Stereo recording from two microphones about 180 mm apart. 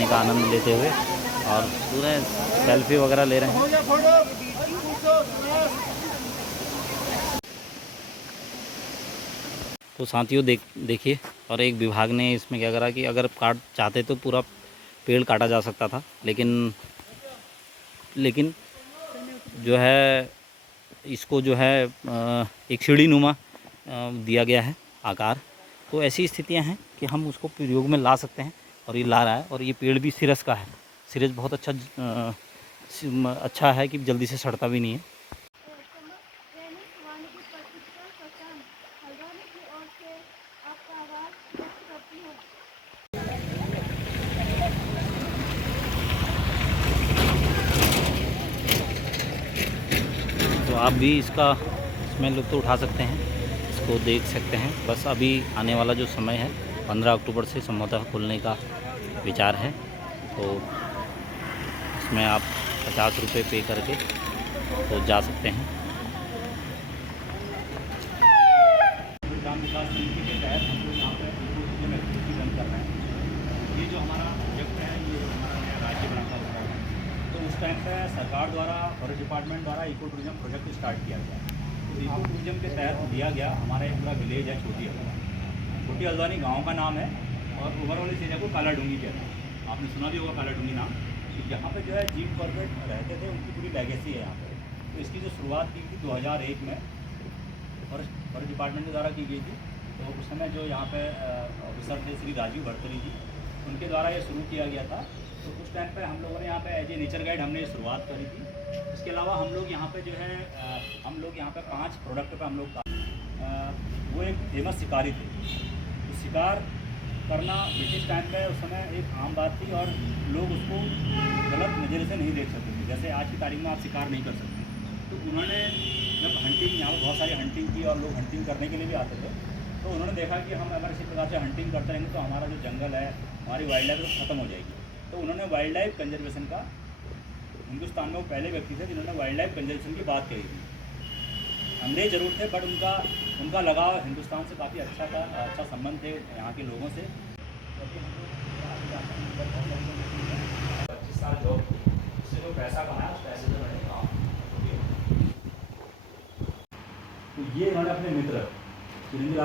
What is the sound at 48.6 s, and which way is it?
Mechanisms, 55° right (ahead or behind).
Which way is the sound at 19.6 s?
Centre (ahead or behind).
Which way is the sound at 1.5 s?
5° right (ahead or behind).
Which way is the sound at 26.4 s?
10° right (ahead or behind).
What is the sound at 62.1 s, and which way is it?
Speech, 5° left (ahead or behind).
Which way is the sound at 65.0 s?
5° left (ahead or behind).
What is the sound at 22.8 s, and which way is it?
Speech, centre (ahead or behind).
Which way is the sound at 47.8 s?
40° right (ahead or behind).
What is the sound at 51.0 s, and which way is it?
Speech, 5° left (ahead or behind).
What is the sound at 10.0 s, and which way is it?
Speech, 5° left (ahead or behind).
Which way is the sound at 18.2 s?
Centre (ahead or behind).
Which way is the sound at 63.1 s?
55° right (ahead or behind).